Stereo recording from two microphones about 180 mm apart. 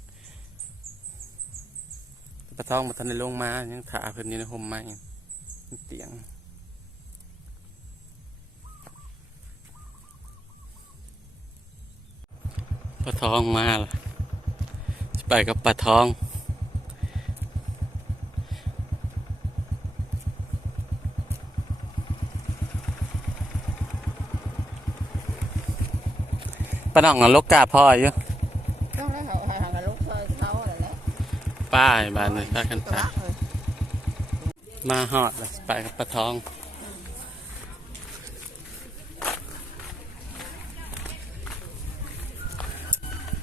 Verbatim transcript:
ปลาทองมาทันในลงมายังถาเพิ่นนี่ในห่มไม้เตียงปลาทองมาล่ะไปกับปลาทองปลาหน่องน่ะลกกาพ่ออยู่ต้องได้เขาหางลูกเคยเขาอะไรแล้วป้ายบ้านเลยป้ากันตามาหอดเลยไปกับปลาทอง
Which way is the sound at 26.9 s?
5° right (ahead or behind).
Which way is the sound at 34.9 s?
Centre (ahead or behind).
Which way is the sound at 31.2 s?
Centre (ahead or behind).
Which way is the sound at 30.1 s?
70° right (ahead or behind).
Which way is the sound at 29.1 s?
45° right (ahead or behind).